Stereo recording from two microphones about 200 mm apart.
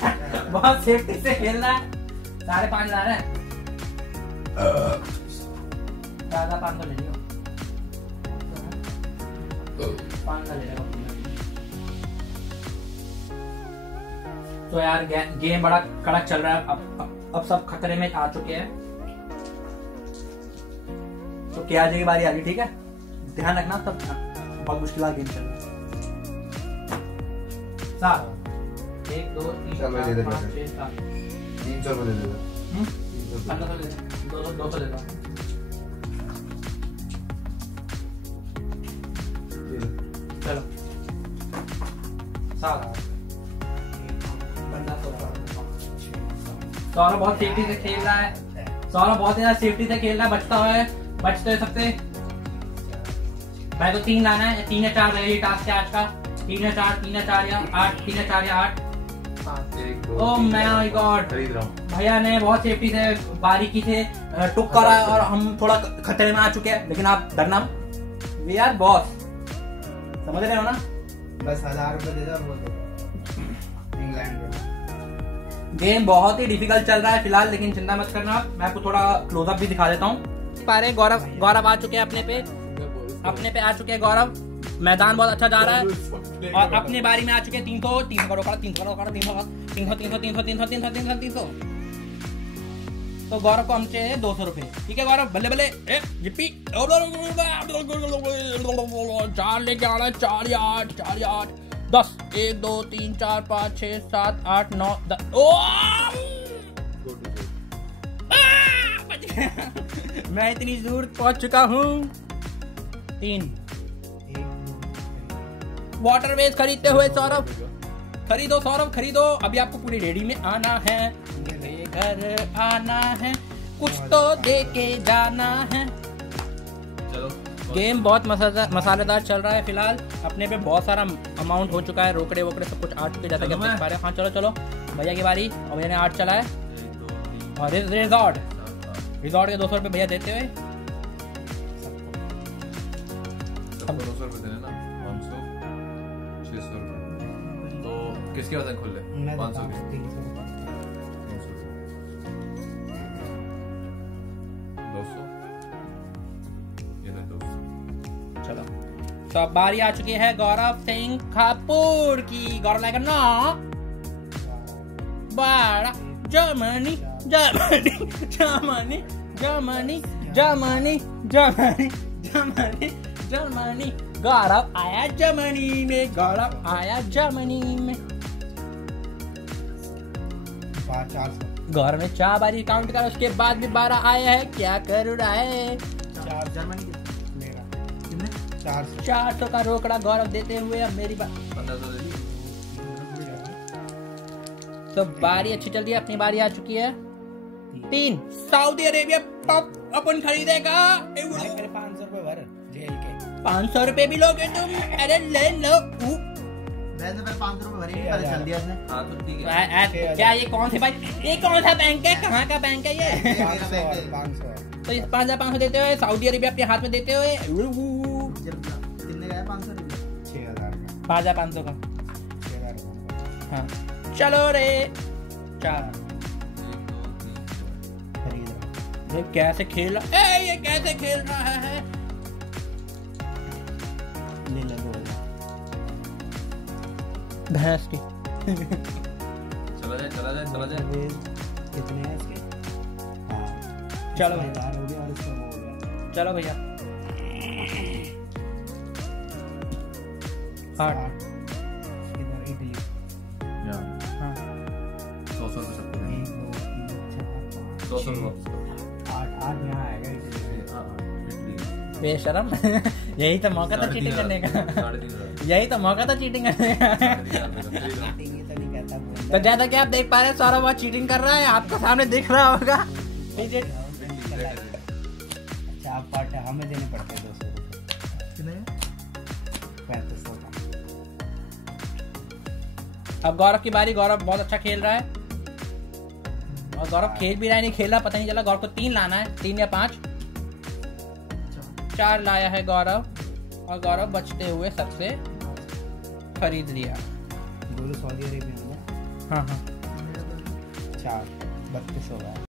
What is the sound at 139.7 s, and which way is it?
Speech, 30° left (ahead or behind).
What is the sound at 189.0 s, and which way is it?
Speech, 35° left (ahead or behind).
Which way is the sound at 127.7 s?
30° left (ahead or behind).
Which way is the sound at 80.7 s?
20° left (ahead or behind).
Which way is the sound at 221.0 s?
35° left (ahead or behind).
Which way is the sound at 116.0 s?
35° left (ahead or behind).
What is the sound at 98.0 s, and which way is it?
Music, 30° left (ahead or behind).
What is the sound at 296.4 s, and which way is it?
Speech, 35° left (ahead or behind).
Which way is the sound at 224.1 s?
35° left (ahead or behind).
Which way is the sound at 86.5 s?
35° left (ahead or behind).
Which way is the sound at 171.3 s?
35° left (ahead or behind).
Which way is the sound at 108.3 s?
40° left (ahead or behind).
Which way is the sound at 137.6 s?
30° left (ahead or behind).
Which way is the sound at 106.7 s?
Centre (ahead or behind).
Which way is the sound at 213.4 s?
35° right (ahead or behind).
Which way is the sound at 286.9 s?
30° left (ahead or behind).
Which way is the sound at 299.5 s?
Centre (ahead or behind).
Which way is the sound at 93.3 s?
35° left (ahead or behind).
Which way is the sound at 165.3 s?
30° left (ahead or behind).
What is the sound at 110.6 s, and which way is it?
Music, 30° left (ahead or behind).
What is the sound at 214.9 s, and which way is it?
Speech, 30° left (ahead or behind).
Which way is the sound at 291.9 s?
35° left (ahead or behind).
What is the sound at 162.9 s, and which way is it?
A woman's voice, 30° left (ahead or behind).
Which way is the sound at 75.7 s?
15° right (ahead or behind).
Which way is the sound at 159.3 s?
35° left (ahead or behind).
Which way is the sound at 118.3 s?
35° left (ahead or behind).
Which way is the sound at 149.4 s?
20° right (ahead or behind).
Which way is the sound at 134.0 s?
30° left (ahead or behind).